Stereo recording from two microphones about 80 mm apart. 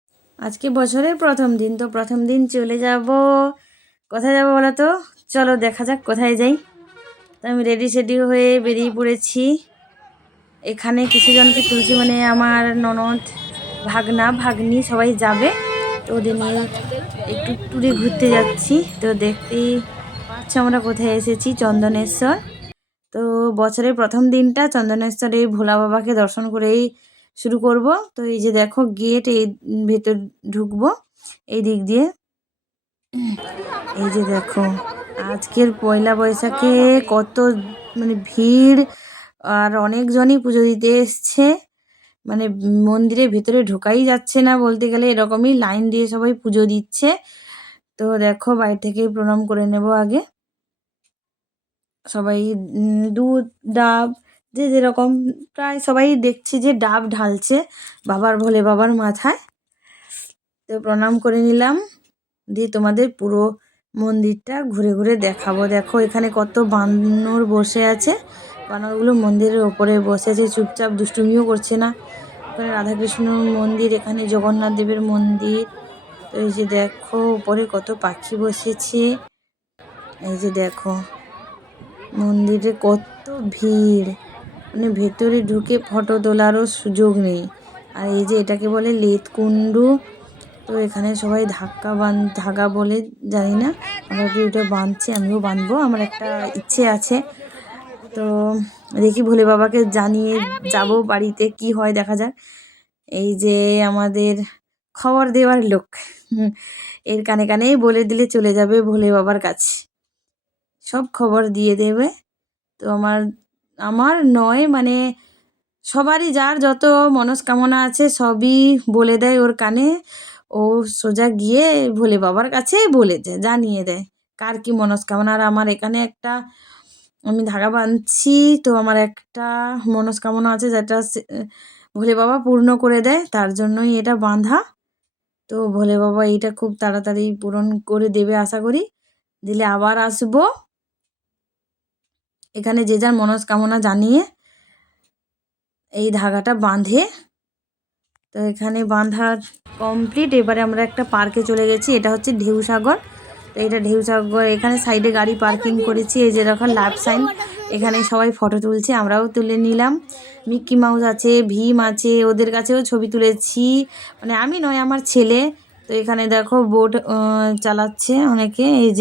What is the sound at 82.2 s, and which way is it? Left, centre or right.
Speech, right.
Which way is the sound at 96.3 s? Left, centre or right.
Right.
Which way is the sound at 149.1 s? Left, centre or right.
Right.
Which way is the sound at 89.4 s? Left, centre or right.
Right.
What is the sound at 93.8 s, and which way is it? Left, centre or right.
Speech, left.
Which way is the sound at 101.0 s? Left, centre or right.
Right.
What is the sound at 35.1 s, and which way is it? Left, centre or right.
Speech, right.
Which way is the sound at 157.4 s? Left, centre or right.
Right.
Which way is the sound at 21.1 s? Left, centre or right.
Centre.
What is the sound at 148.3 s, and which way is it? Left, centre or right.
Speech, right.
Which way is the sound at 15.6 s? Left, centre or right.
Right.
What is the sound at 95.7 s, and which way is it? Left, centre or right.
A woman's voice, right.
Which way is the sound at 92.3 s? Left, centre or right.
Right.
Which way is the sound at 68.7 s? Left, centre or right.
Right.